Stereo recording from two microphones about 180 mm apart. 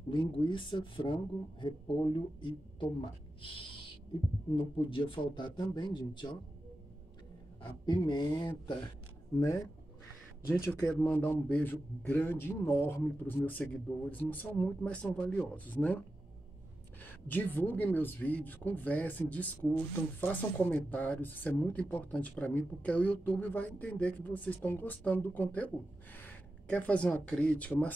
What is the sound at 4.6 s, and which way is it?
Speech, 30° left (ahead or behind).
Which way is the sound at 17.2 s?
10° left (ahead or behind).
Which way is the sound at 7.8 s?
25° left (ahead or behind).